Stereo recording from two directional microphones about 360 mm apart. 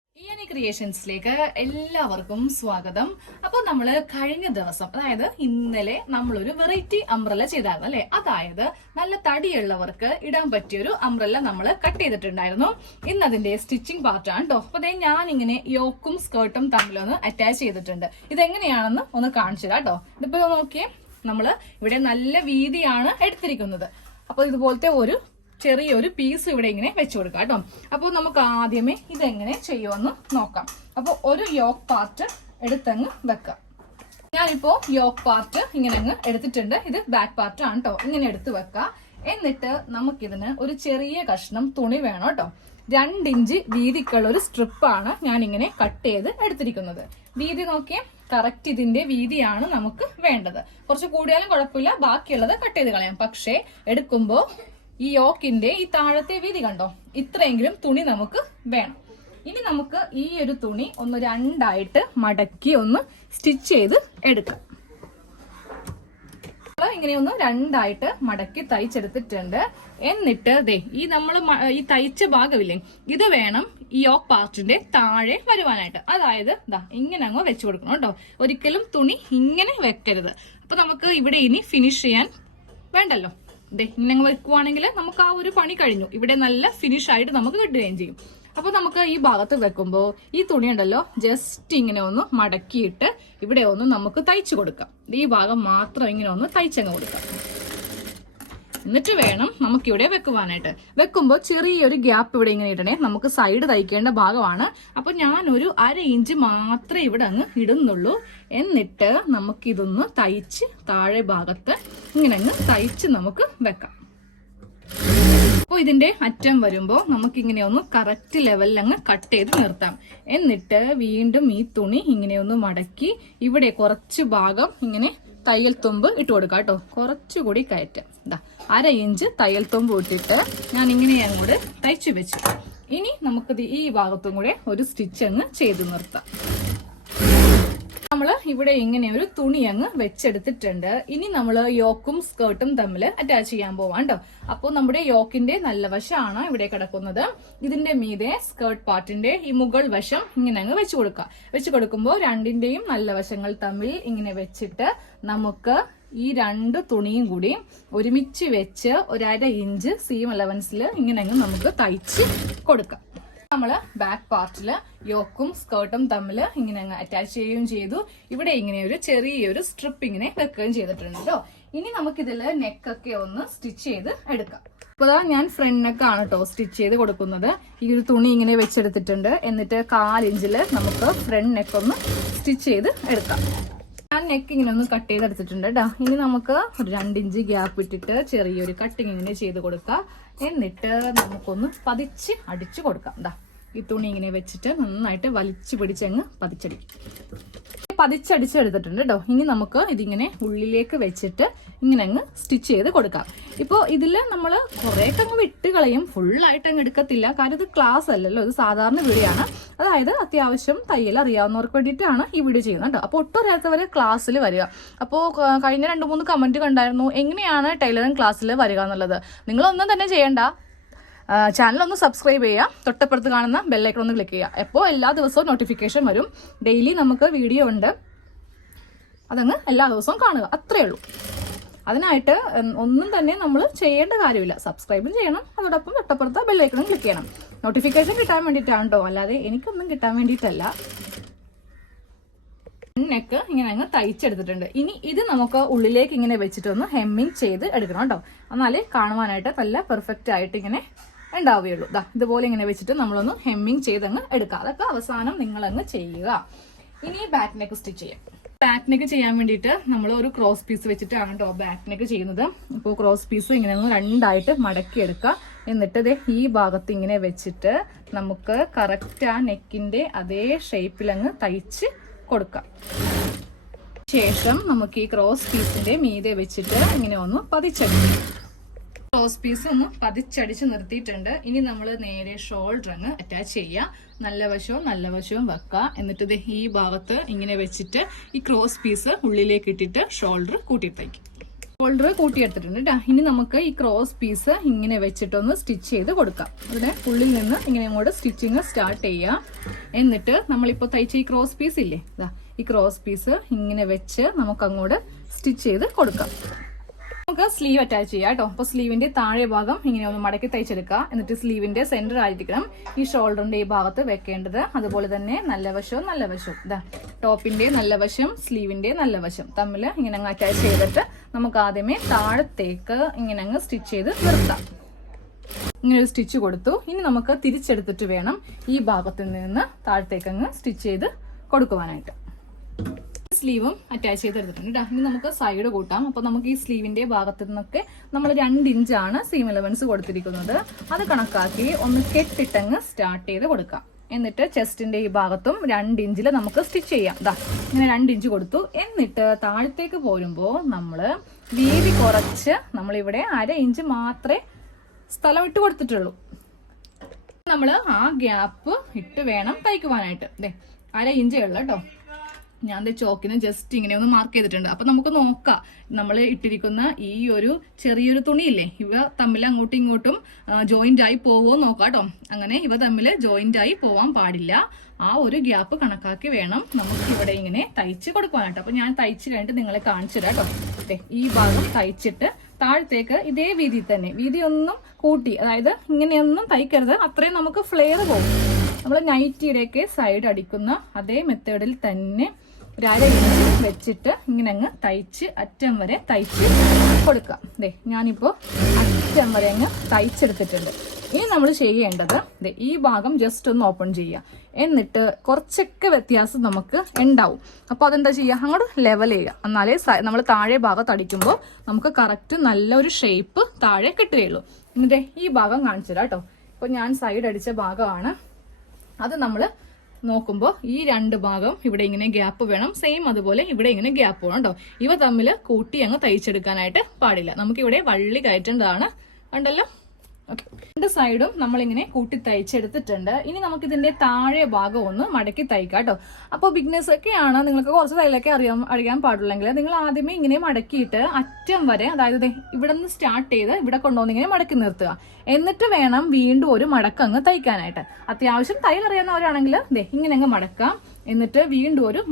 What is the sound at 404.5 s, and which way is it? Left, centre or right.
A woman's voice, centre.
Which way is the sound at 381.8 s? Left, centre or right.
Centre.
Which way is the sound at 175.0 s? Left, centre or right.
Centre.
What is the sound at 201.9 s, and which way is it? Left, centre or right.
Speech, centre.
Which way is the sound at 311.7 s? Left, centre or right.
Left.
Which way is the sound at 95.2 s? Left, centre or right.
Centre.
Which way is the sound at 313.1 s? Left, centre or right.
Centre.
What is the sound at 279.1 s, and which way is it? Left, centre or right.
A woman's voice, left.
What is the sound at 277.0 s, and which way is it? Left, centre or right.
Speech, centre.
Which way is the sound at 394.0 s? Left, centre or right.
Centre.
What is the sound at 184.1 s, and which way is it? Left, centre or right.
A woman's voice, centre.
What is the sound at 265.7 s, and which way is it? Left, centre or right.
Speech, left.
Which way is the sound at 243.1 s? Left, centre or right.
Centre.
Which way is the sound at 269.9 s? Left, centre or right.
Left.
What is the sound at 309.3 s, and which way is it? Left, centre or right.
A woman's voice, centre.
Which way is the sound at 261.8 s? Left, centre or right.
Centre.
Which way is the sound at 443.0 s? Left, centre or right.
Centre.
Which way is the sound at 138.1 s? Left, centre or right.
Centre.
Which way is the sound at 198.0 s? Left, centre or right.
Centre.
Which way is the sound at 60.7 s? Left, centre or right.
Centre.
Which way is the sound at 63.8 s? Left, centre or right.
Centre.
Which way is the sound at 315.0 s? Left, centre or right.
Centre.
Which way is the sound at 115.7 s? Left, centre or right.
Centre.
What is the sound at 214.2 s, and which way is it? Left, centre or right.
A woman's voice, centre.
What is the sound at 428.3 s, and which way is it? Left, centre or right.
A woman's voice, centre.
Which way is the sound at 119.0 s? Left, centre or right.
Centre.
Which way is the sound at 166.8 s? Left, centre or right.
Centre.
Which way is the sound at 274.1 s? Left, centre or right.
Centre.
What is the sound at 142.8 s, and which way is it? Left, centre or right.
Speech, centre.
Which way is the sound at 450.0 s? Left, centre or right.
Centre.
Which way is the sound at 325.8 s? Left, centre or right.
Centre.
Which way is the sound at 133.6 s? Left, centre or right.
Centre.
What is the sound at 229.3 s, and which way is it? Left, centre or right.
A woman's voice, centre.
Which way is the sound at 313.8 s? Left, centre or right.
Left.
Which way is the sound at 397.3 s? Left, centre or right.
Centre.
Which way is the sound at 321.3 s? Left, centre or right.
Centre.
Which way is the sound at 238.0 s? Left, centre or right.
Centre.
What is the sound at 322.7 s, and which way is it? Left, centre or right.
A woman's voice, left.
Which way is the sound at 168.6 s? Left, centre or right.
Centre.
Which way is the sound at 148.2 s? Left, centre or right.
Centre.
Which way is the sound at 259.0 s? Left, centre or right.
Centre.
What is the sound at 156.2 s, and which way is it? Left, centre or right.
Speech, centre.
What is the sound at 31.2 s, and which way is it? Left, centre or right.
Speech, centre.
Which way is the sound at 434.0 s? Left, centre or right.
Centre.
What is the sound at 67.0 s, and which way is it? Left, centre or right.
A woman's voice, centre.